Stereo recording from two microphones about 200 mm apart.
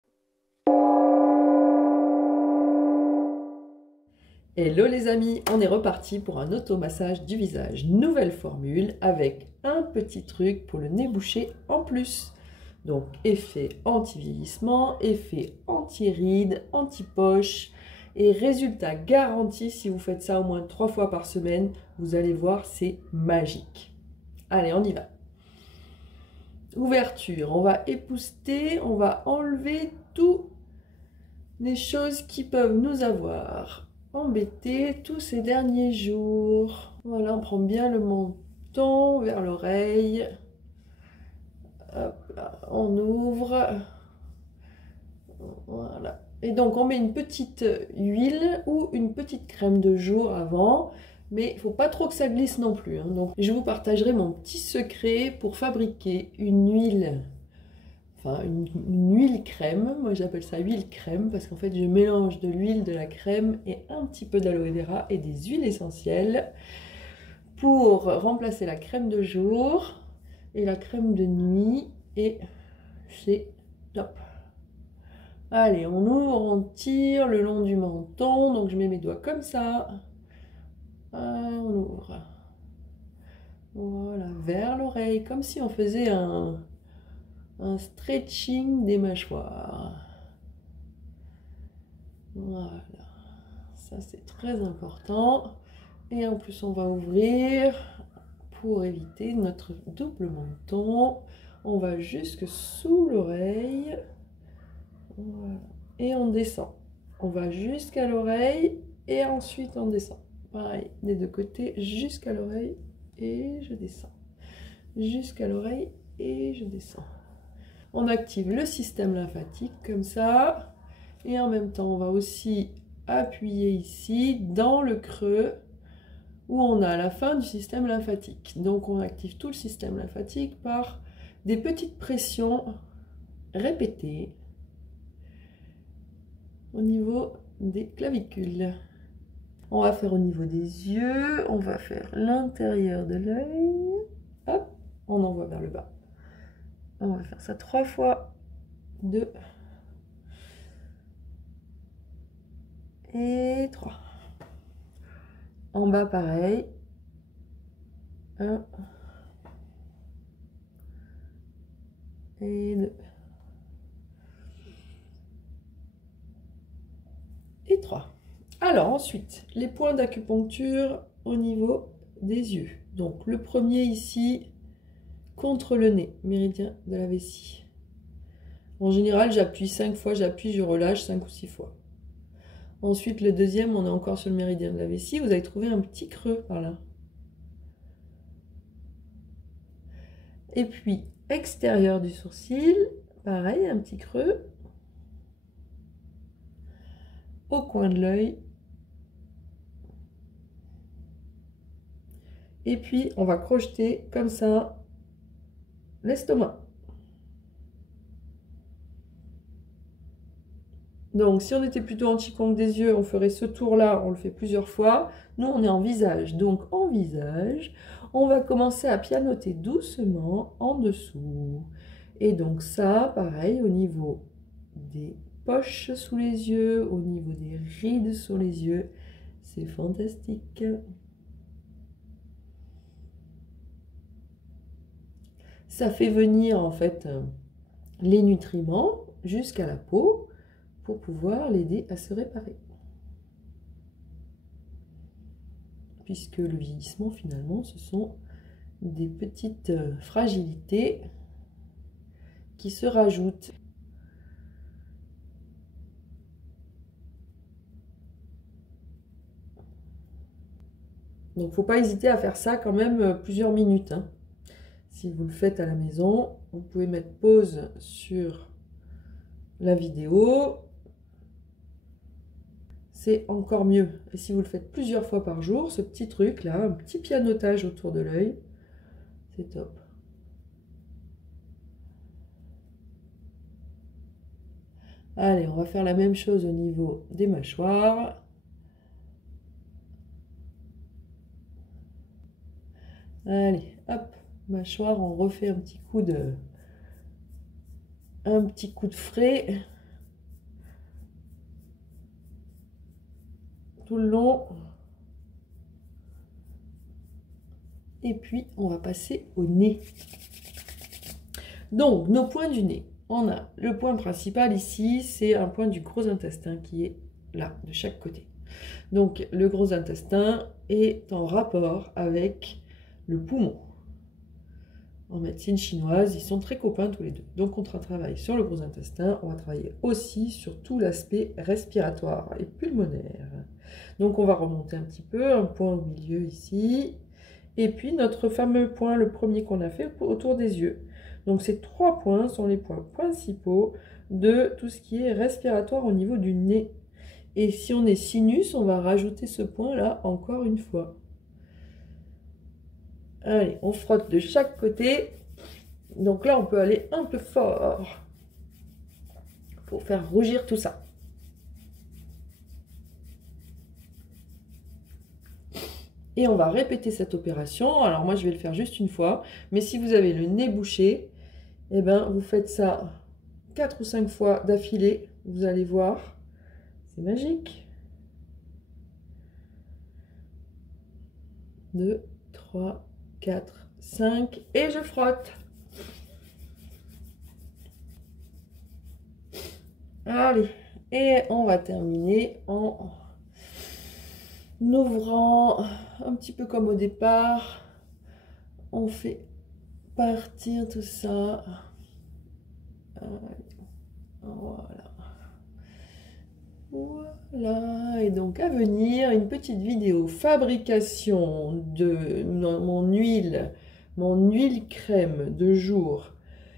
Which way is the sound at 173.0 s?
50° left (ahead or behind).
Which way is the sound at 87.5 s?
50° left (ahead or behind).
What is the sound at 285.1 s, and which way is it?
A woman's voice, 45° left (ahead or behind).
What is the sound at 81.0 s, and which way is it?
Speech, 50° left (ahead or behind).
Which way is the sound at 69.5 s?
45° left (ahead or behind).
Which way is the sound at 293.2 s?
45° left (ahead or behind).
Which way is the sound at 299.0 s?
45° left (ahead or behind).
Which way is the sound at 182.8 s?
45° left (ahead or behind).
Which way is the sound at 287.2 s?
45° left (ahead or behind).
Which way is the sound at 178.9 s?
45° left (ahead or behind).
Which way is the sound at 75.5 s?
55° left (ahead or behind).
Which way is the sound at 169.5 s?
45° left (ahead or behind).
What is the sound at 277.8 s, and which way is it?
A woman's voice, 40° left (ahead or behind).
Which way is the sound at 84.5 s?
45° left (ahead or behind).